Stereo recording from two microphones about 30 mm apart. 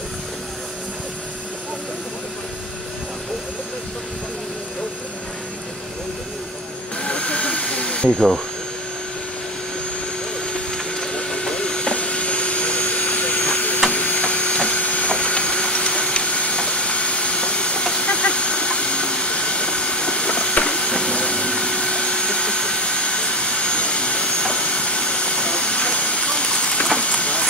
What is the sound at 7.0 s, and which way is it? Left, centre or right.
Vehicle, left.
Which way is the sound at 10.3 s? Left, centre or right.
Left.